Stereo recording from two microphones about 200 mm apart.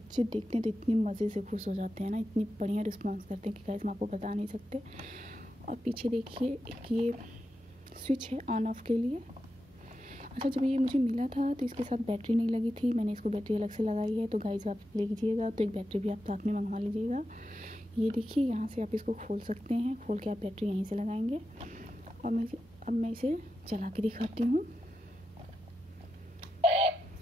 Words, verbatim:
बच्चे देखते हैं तो इतनी मज़े से खुश हो जाते हैं ना, इतनी बढ़िया रिस्पॉन्स करते हैं कि गाइस हम आपको बता नहीं सकते। और पीछे देखिए एक ये स्विच है ऑन ऑफ के लिए। अच्छा, जब ये मुझे मिला था तो इसके साथ बैटरी नहीं लगी थी, मैंने इसको बैटरी अलग से लगाई है। तो गाइस आप ले लीजिएगा तो एक बैटरी भी आप साथ में मंगवा लीजिएगा। ये देखिए यहाँ से आप इसको खोल सकते हैं, खोल के आप बैटरी यहीं से लगाएंगे। और मैं अब मैं इसे चला के दिखाती हूँ।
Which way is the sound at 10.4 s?
30° right (ahead or behind).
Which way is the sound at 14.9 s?
20° right (ahead or behind).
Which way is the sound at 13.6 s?
35° right (ahead or behind).